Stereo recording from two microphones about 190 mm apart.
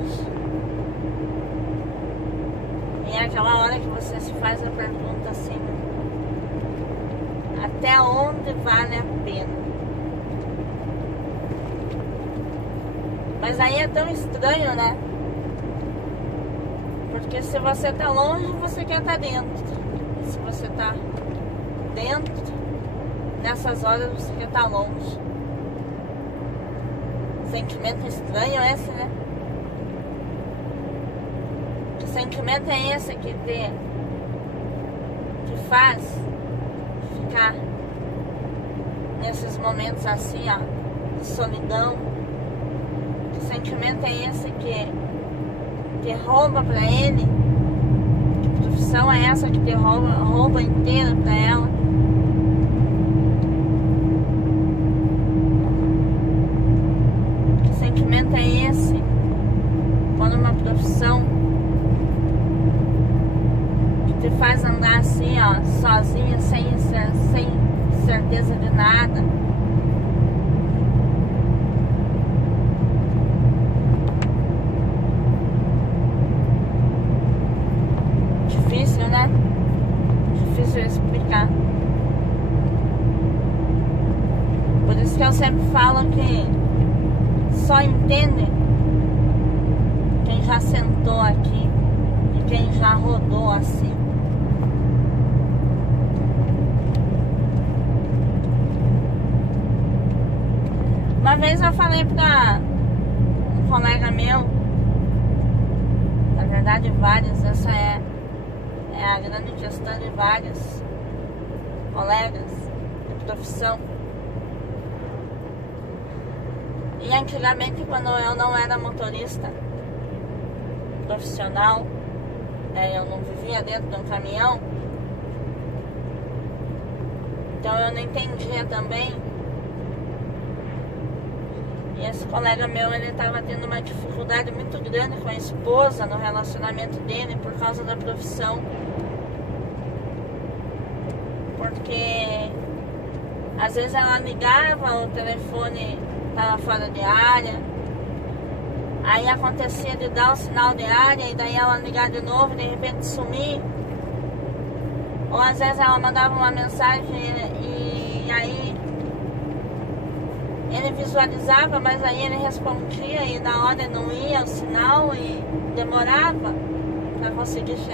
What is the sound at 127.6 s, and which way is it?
Speech, 30° right (ahead or behind).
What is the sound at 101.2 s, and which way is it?
Speech, 30° right (ahead or behind).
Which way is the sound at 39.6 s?
30° right (ahead or behind).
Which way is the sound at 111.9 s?
30° right (ahead or behind).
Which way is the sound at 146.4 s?
30° right (ahead or behind).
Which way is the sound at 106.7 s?
25° right (ahead or behind).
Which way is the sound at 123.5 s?
25° right (ahead or behind).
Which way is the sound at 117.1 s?
25° right (ahead or behind).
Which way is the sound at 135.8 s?
30° right (ahead or behind).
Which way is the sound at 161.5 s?
30° right (ahead or behind).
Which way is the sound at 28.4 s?
30° right (ahead or behind).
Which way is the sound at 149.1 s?
25° right (ahead or behind).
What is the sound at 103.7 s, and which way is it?
Speech, 30° right (ahead or behind).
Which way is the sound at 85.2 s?
25° right (ahead or behind).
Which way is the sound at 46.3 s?
30° right (ahead or behind).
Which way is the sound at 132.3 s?
30° right (ahead or behind).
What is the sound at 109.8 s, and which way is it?
Speech, 30° right (ahead or behind).